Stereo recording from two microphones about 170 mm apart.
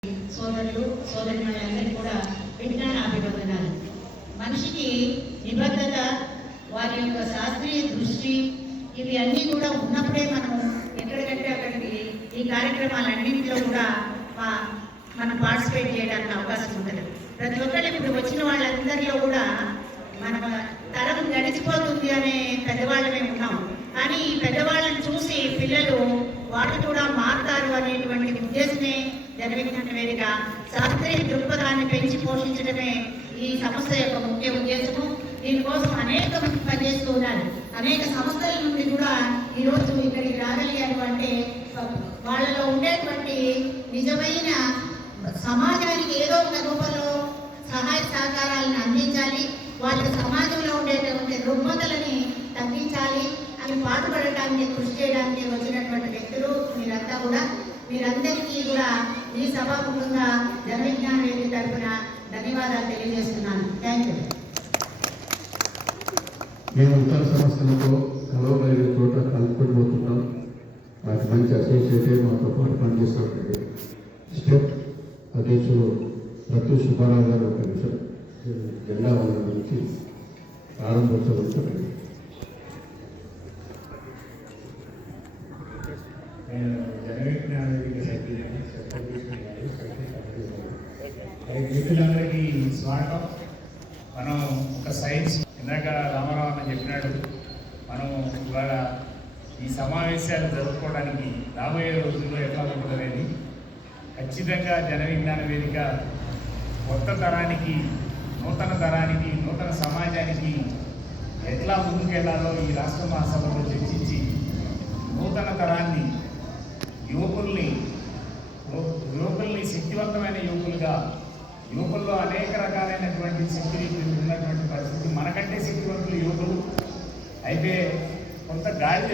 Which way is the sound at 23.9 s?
Centre (ahead or behind).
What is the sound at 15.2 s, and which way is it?
A man's voice, centre (ahead or behind).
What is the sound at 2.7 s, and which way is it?
A man's voice, centre (ahead or behind).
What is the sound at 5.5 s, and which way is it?
A man's voice, centre (ahead or behind).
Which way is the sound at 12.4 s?
Centre (ahead or behind).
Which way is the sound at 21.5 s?
Centre (ahead or behind).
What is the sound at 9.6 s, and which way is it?
Speech, 5° right (ahead or behind).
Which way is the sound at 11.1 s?
5° right (ahead or behind).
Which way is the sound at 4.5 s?
40° left (ahead or behind).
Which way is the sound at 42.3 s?
10° left (ahead or behind).